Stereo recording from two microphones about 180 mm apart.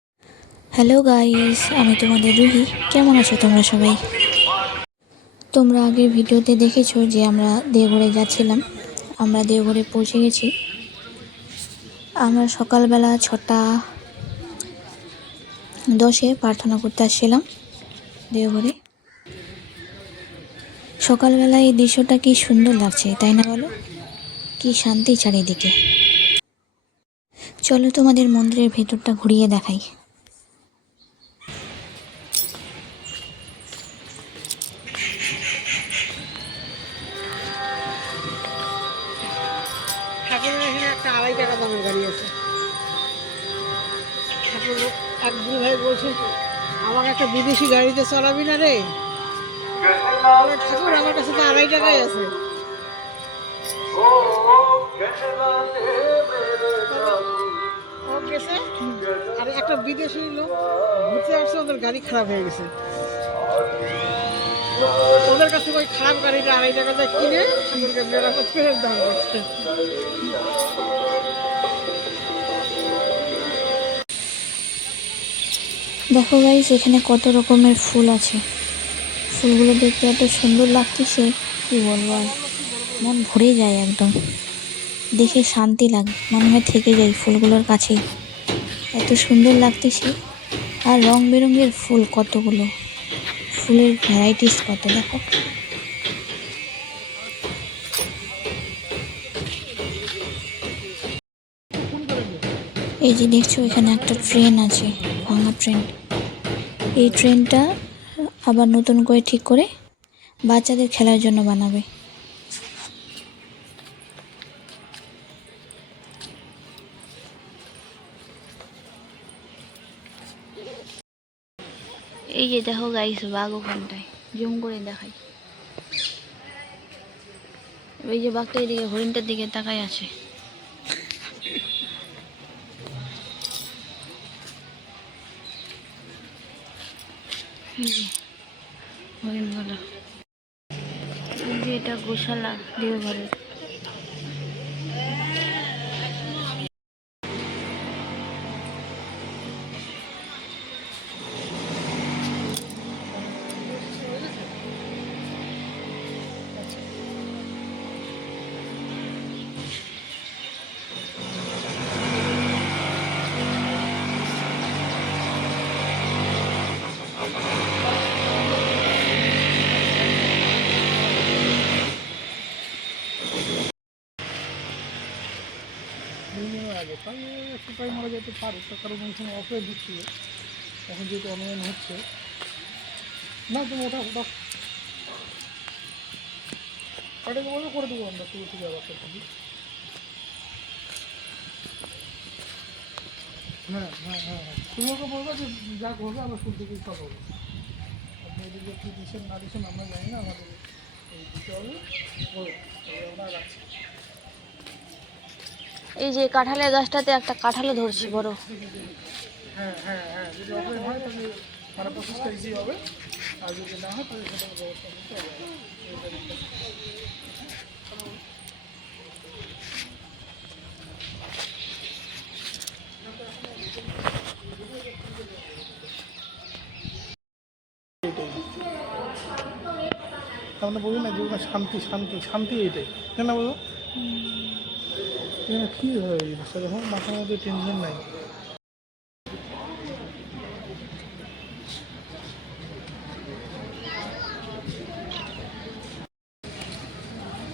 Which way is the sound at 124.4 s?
15° left (ahead or behind).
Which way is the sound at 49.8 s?
40° left (ahead or behind).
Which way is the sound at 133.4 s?
25° right (ahead or behind).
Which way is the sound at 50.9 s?
60° right (ahead or behind).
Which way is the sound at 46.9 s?
45° right (ahead or behind).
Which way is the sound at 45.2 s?
50° right (ahead or behind).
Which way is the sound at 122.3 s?
10° left (ahead or behind).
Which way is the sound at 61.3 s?
60° right (ahead or behind).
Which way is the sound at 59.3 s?
60° right (ahead or behind).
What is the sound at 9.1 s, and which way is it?
Speech, 40° left (ahead or behind).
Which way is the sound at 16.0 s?
40° left (ahead or behind).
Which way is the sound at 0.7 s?
70° left (ahead or behind).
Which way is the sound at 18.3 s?
35° left (ahead or behind).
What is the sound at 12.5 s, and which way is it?
Speech, 40° left (ahead or behind).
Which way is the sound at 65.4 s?
55° right (ahead or behind).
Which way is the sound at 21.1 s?
60° left (ahead or behind).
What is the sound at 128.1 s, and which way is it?
Speech, 15° left (ahead or behind).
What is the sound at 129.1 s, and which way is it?
A woman's voice, 5° left (ahead or behind).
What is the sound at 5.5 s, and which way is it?
A woman's voice, 50° left (ahead or behind).